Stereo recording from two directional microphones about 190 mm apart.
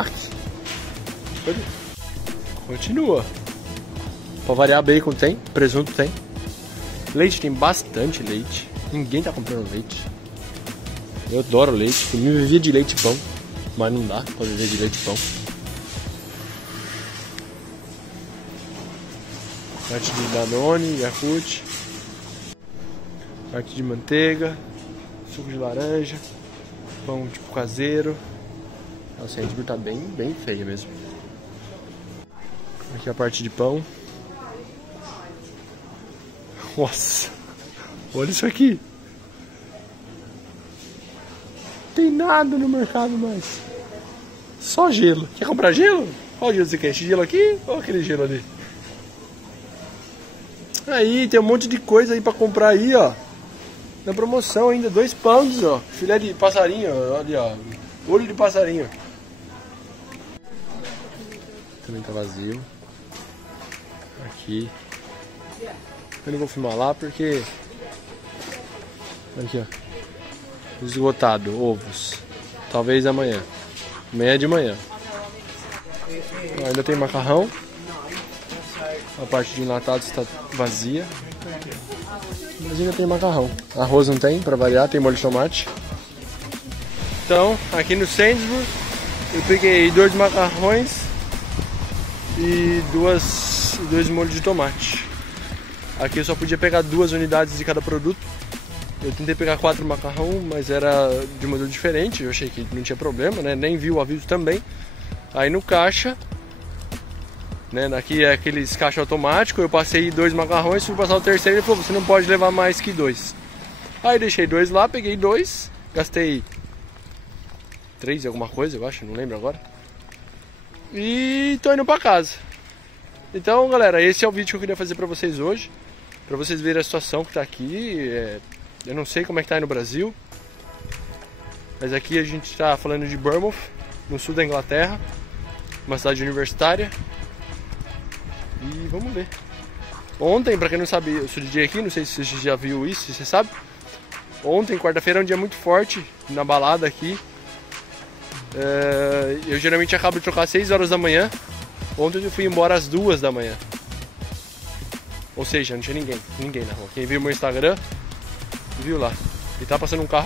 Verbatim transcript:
Continua. Pra variar, bacon tem, presunto tem. Leite tem bastante leite. Ninguém tá comprando leite. Eu adoro leite. Eu me vivia de leite e pão. Mas não dá pra viver de leite e pão. Parte de Danone, Yakult. Parte de manteiga. Suco de laranja. Pão tipo caseiro. Nossa, a Red Bull tá bem, bem feia mesmo. Aqui a parte de pão. Nossa, olha isso aqui. Tem nada no mercado mais. Só gelo. Quer comprar gelo? Qual gelo você quer? Esse gelo aqui ou aquele gelo ali? Aí, tem um monte de coisa aí pra comprar aí, ó. Na promoção ainda, dois pounds, ó. Filé de passarinho, ó. Ali, ó. Olho de passarinho. Também tá vazio. Aqui. Eu não vou filmar lá porque... Aqui, ó. Esgotado, ovos. Talvez amanhã. Amanhã é de manhã. Ó, ainda tem macarrão. A parte de enlatados está vazia. Mas ainda tem macarrão. Arroz não tem, pra variar, tem molho de tomate. Então, aqui no Sainsbury's, eu peguei dois macarrões e duas, dois molhos de tomate. Aqui eu só podia pegar duas unidades de cada produto. Eu tentei pegar quatro macarrão, mas era de modelo diferente. Eu achei que não tinha problema, né? Nem vi o aviso também. Aí no caixa, né? Aqui é aqueles caixa automático. Eu passei dois macarrões, fui passar o terceiro. Ele falou: você não pode levar mais que dois. Aí deixei dois lá, peguei dois. Gastei três e alguma coisa, eu acho, não lembro agora. E tô indo pra casa. Então, galera, esse é o vídeo que eu queria fazer pra vocês hoje. Pra vocês verem a situação que tá aqui. É, eu não sei como é que tá aí no Brasil. Mas aqui a gente tá falando de Bournemouth, no sul da Inglaterra. Uma cidade universitária. E vamos ver. Ontem, pra quem não sabe, eu sou D J aqui, não sei se você já viu isso, se você sabe. Ontem, quarta-feira, é um dia muito forte na balada aqui. É, eu geralmente acabo de trocar às seis horas da manhã. Ontem eu fui embora às duas da manhã. Ou seja, não tinha ninguém, ninguém na rua. Quem viu meu Instagram, viu lá. E tá passando um carro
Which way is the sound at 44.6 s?
25° right (ahead or behind).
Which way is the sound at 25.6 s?
5° right (ahead or behind).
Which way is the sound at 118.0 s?
10° right (ahead or behind).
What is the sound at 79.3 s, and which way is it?
Speech, centre (ahead or behind).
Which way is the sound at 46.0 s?
5° right (ahead or behind).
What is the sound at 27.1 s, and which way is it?
Speech, 5° right (ahead or behind).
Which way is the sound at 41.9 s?
20° right (ahead or behind).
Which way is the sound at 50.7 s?
10° right (ahead or behind).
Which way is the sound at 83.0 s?
25° right (ahead or behind).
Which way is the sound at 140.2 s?
5° right (ahead or behind).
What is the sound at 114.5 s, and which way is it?
Speech, 10° right (ahead or behind).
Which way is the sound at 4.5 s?
20° right (ahead or behind).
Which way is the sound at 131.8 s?
10° right (ahead or behind).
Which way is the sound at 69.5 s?
20° right (ahead or behind).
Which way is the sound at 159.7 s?
Centre (ahead or behind).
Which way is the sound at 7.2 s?
10° right (ahead or behind).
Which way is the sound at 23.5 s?
5° right (ahead or behind).